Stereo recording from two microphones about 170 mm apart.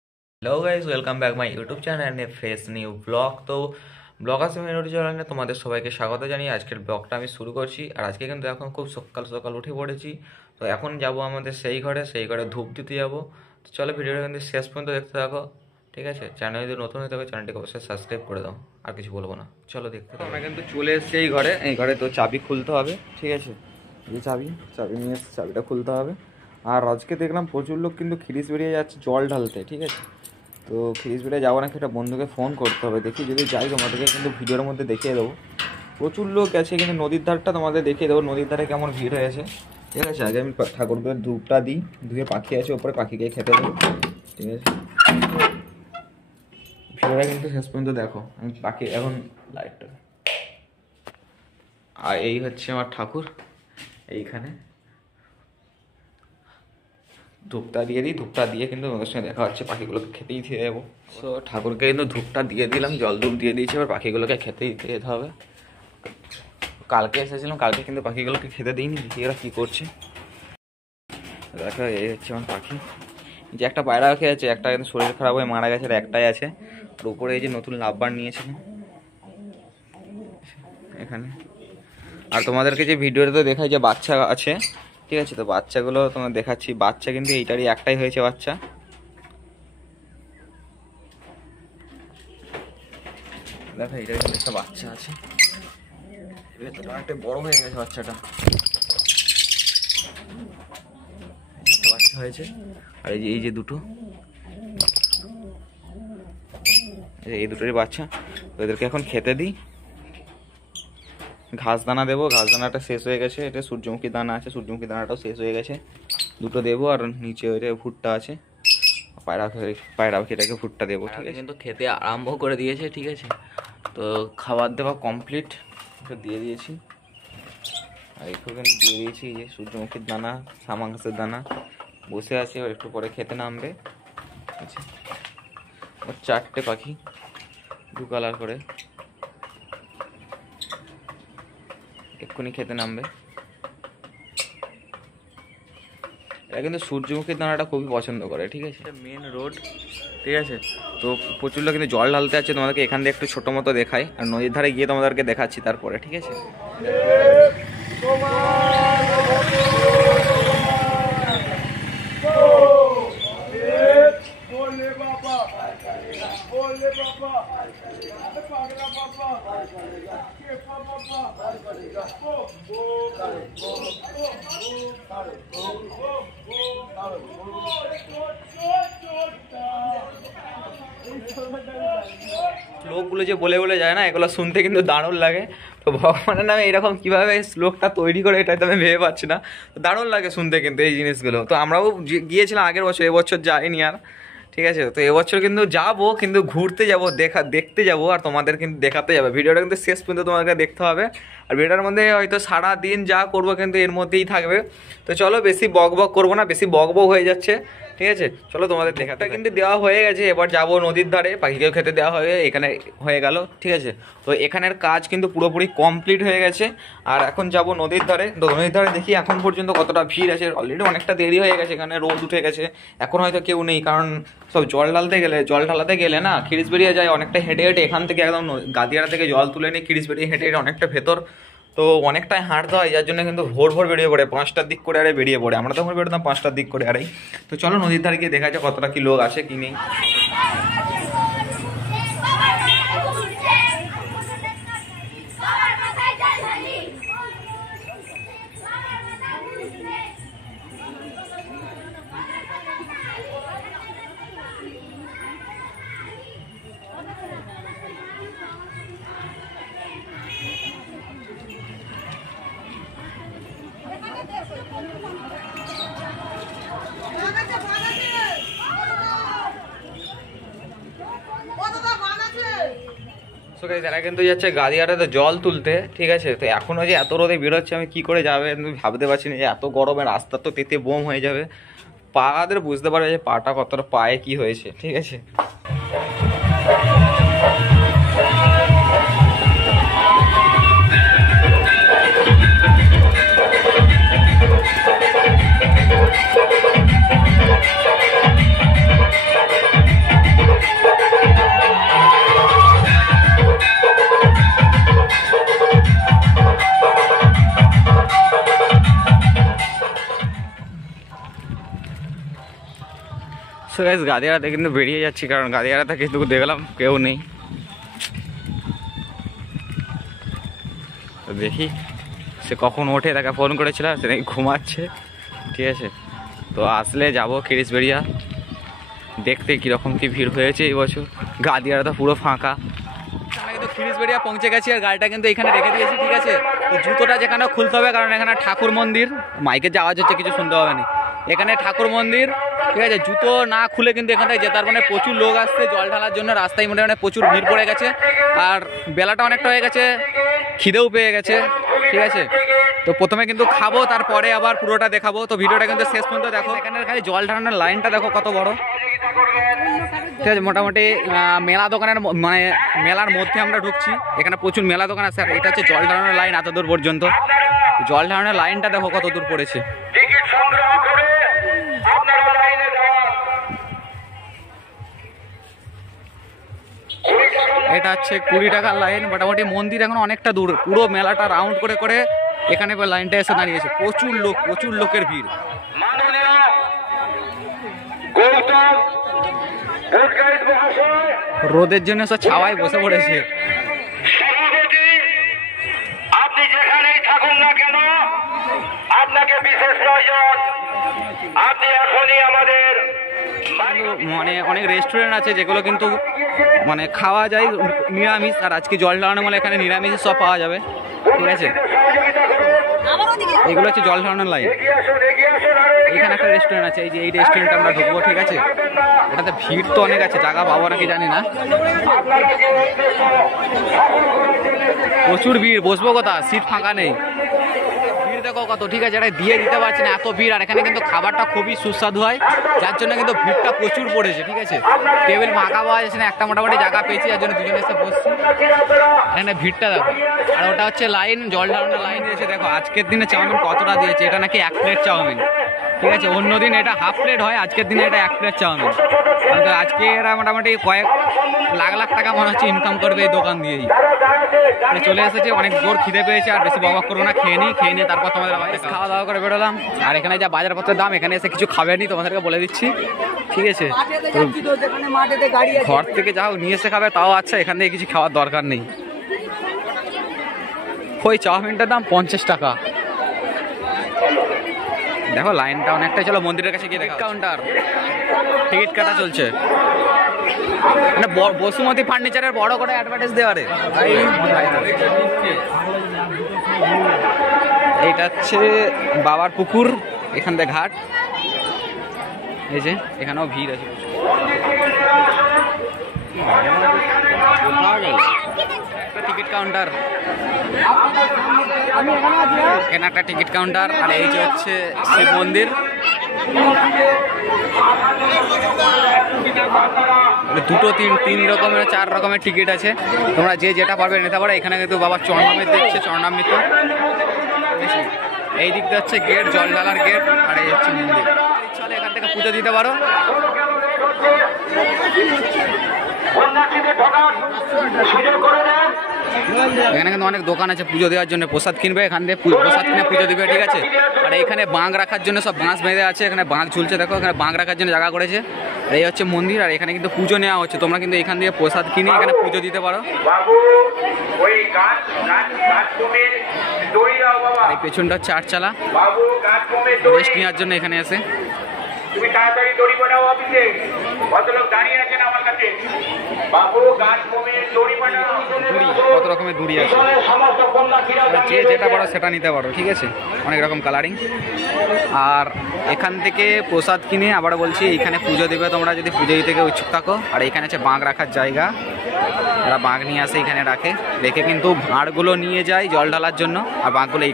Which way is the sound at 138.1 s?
10° right (ahead or behind).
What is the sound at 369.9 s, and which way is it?
Music, 90° right.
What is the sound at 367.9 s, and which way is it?
A man's voice, 5° right (ahead or behind).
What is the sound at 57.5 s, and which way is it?
Speech, 5° right (ahead or behind).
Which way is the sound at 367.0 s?
90° right.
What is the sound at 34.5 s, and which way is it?
Speech, centre (ahead or behind).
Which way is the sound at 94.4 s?
30° left (ahead or behind).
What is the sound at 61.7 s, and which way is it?
Speech, 15° right (ahead or behind).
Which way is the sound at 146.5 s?
5° right (ahead or behind).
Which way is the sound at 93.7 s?
15° left (ahead or behind).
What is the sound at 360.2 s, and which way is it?
Speech, 20° right (ahead or behind).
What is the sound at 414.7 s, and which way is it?
A man's voice, 90° right.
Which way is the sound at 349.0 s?
5° right (ahead or behind).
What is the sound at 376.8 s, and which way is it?
Music, 70° right (ahead or behind).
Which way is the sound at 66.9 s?
20° right (ahead or behind).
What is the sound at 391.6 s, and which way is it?
Speech, 20° right (ahead or behind).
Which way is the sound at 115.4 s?
45° right (ahead or behind).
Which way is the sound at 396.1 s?
50° right (ahead or behind).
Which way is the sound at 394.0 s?
70° right (ahead or behind).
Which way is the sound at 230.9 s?
10° right (ahead or behind).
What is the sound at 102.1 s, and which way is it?
Speech, 5° left (ahead or behind).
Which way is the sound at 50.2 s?
70° left (ahead or behind).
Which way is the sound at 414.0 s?
15° left (ahead or behind).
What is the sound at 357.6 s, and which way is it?
A man's voice, 10° right (ahead or behind).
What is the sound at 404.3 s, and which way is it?
A man's voice, 10° right (ahead or behind).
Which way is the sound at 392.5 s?
5° right (ahead or behind).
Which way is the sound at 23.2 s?
15° right (ahead or behind).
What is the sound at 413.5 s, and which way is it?
A man's voice, 10° right (ahead or behind).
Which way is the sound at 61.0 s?
20° right (ahead or behind).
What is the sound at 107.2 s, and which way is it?
Speech, 20° right (ahead or behind).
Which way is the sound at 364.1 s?
5° right (ahead or behind).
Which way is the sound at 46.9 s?
10° right (ahead or behind).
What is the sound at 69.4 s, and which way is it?
Speech, 20° right (ahead or behind).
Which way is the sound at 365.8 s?
Centre (ahead or behind).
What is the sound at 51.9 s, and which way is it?
Speech, centre (ahead or behind).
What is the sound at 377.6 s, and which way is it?
A man's voice, 15° right (ahead or behind).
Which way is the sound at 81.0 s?
10° right (ahead or behind).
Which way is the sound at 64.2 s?
25° right (ahead or behind).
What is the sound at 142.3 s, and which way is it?
Speech, 5° right (ahead or behind).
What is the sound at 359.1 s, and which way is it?
A man's voice, 75° right (ahead or behind).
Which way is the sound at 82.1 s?
10° right (ahead or behind).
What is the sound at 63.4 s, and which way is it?
Speech, 5° right (ahead or behind).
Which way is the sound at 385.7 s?
90° right.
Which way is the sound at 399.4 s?
20° right (ahead or behind).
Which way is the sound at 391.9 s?
10° right (ahead or behind).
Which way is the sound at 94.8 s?
10° left (ahead or behind).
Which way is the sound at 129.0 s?
10° right (ahead or behind).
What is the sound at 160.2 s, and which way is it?
Vehicle, 25° left (ahead or behind).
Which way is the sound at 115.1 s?
30° right (ahead or behind).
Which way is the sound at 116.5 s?
20° right (ahead or behind).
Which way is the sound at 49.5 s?
10° left (ahead or behind).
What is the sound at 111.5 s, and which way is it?
Speech, 5° right (ahead or behind).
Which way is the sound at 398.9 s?
40° right (ahead or behind).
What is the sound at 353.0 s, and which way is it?
A man's voice, 10° right (ahead or behind).